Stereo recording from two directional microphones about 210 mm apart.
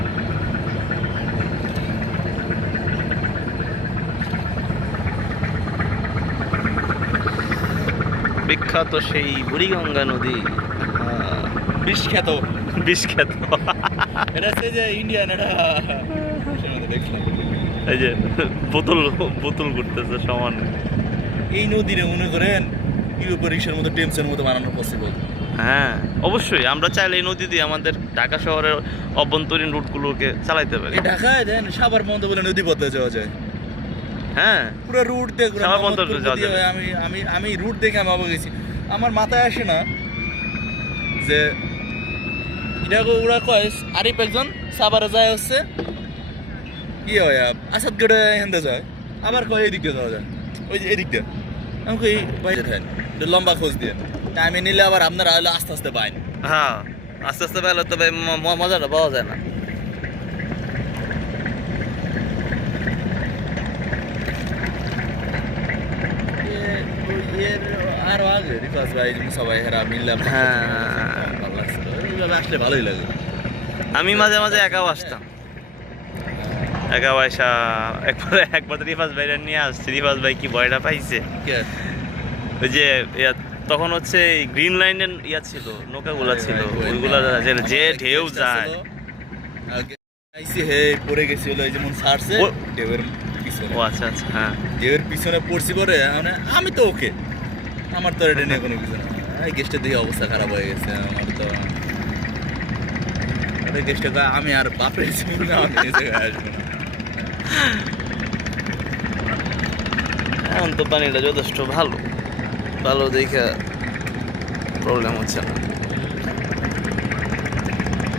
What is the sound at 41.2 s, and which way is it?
Speech, 60° right (ahead or behind).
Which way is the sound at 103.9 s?
65° right (ahead or behind).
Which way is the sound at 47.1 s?
55° right (ahead or behind).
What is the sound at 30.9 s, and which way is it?
Speech, 60° right (ahead or behind).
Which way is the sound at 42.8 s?
60° right (ahead or behind).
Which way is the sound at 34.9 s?
55° right (ahead or behind).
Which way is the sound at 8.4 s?
5° left (ahead or behind).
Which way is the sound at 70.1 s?
20° right (ahead or behind).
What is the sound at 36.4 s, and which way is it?
Speech, 55° right (ahead or behind).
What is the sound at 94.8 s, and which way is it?
Speech, 60° right (ahead or behind).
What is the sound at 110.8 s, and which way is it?
Speech, 20° left (ahead or behind).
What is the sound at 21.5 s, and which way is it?
Speech, 55° right (ahead or behind).